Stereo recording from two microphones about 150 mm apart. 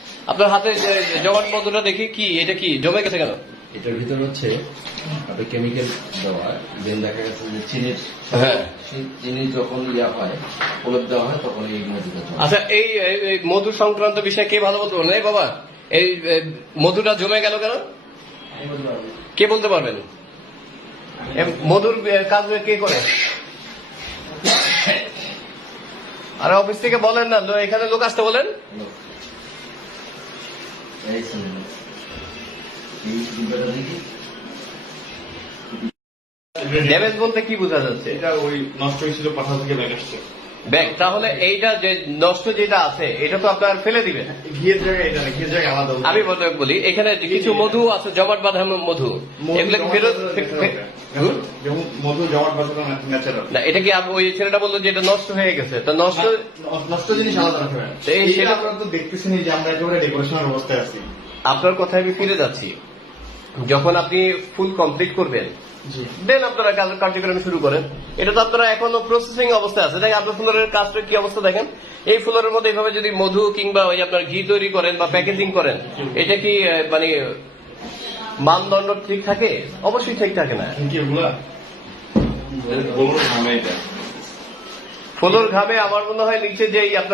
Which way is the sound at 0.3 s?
10° right (ahead or behind).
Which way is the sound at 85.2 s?
10° right (ahead or behind).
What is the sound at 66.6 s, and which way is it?
A man's voice, 15° left (ahead or behind).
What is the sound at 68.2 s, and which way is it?
A man's voice, 25° right (ahead or behind).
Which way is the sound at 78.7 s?
10° right (ahead or behind).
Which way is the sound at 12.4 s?
15° right (ahead or behind).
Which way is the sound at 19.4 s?
10° right (ahead or behind).